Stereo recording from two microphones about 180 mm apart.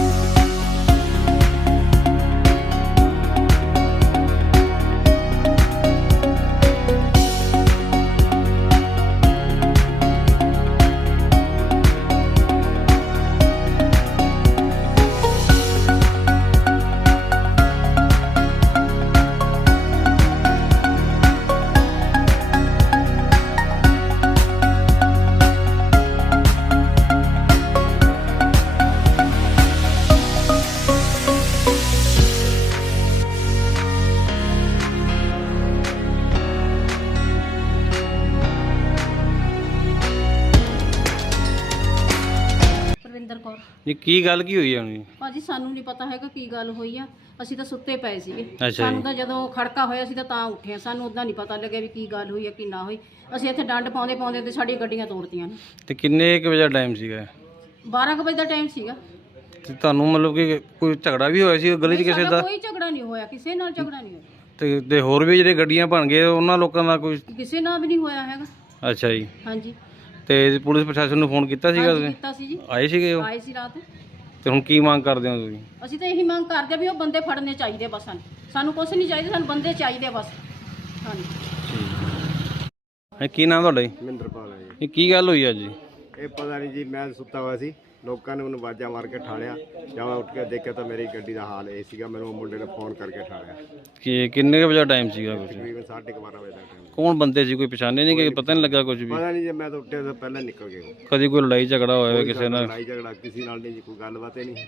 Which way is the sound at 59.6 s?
10° left (ahead or behind).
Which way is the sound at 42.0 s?
Centre (ahead or behind).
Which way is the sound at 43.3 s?
10° left (ahead or behind).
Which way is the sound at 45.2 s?
20° left (ahead or behind).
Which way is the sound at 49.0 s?
20° left (ahead or behind).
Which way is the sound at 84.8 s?
35° left (ahead or behind).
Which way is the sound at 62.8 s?
15° left (ahead or behind).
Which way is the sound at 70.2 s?
10° left (ahead or behind).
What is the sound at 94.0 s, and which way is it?
Speech, 5° left (ahead or behind).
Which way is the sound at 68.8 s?
5° left (ahead or behind).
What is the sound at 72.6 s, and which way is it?
Speech, 5° right (ahead or behind).